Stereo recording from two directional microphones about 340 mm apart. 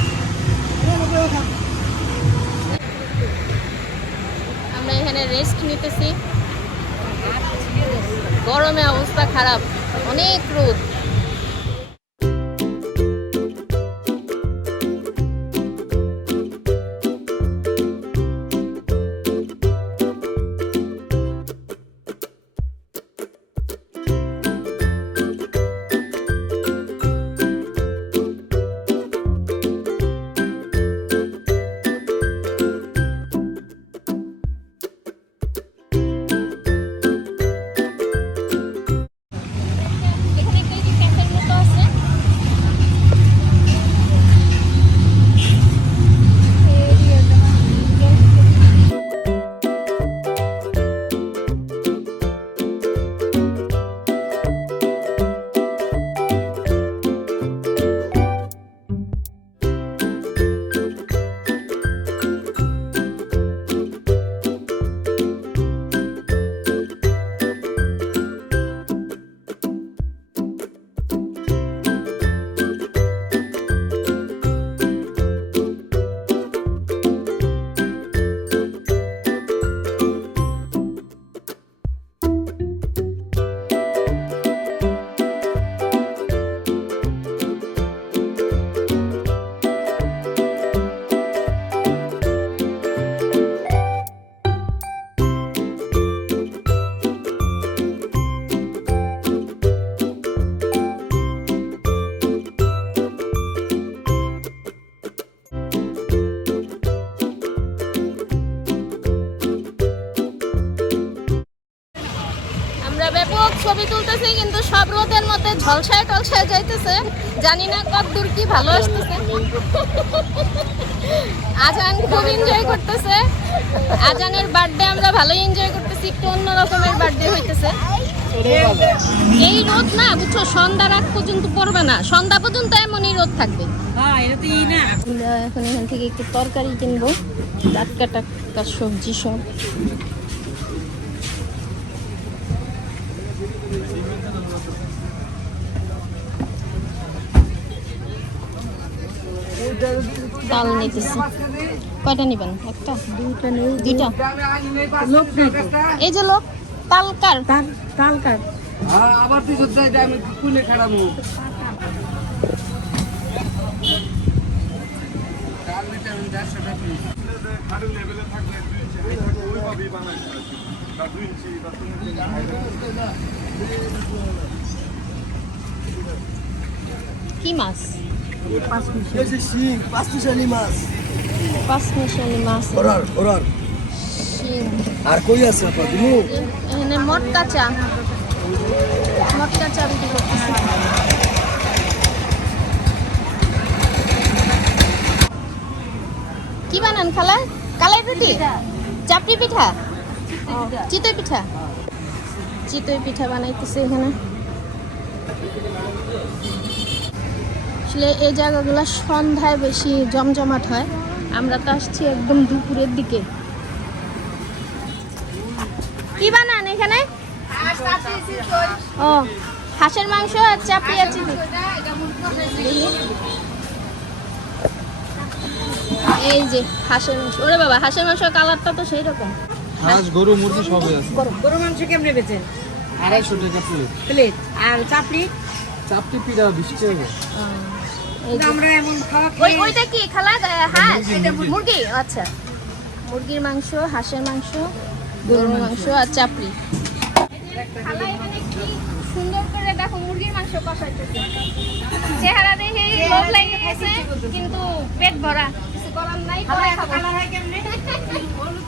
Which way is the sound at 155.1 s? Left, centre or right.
Left.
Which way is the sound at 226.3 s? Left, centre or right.
Centre.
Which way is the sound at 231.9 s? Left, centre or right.
Left.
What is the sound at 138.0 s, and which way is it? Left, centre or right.
Speech, centre.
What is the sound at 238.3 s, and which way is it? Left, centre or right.
Speech, left.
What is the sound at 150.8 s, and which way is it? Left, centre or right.
A woman's voice, centre.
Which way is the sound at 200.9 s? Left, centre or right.
Centre.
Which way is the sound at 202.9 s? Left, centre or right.
Centre.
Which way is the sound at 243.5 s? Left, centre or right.
Centre.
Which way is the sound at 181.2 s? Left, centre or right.
Left.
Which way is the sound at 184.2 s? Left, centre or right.
Centre.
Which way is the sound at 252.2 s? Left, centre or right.
Centre.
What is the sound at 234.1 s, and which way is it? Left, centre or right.
A woman's voice, left.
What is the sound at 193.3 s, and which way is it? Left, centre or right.
Vehicle, left.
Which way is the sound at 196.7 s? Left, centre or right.
Centre.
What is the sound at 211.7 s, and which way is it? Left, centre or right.
Speech, centre.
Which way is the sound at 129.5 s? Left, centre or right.
Centre.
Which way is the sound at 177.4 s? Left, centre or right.
Centre.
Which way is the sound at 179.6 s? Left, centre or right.
Centre.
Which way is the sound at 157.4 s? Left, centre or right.
Left.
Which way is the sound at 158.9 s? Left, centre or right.
Right.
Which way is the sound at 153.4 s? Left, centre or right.
Left.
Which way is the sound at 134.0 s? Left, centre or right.
Centre.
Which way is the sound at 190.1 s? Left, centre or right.
Centre.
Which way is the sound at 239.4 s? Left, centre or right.
Centre.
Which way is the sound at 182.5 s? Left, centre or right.
Centre.